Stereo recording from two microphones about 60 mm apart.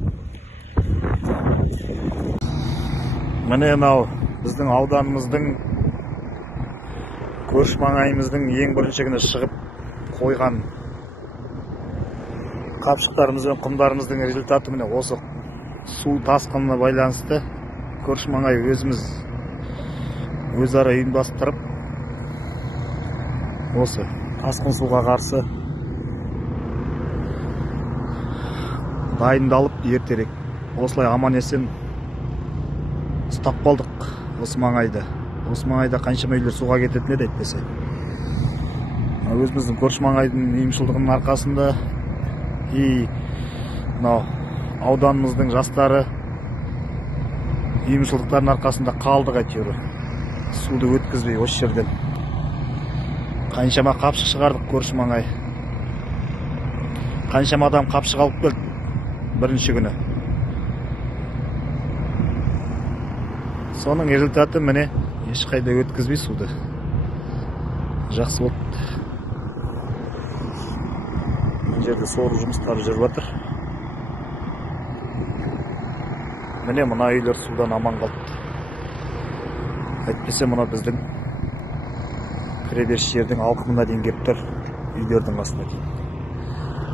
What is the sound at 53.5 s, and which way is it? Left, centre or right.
Speech, centre.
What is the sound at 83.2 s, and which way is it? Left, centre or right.
Speech, left.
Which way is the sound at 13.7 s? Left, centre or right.
Left.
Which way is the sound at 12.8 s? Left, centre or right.
Left.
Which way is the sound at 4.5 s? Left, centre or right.
Left.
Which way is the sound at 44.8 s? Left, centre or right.
Left.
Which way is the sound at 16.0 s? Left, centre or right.
Left.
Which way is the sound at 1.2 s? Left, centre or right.
Left.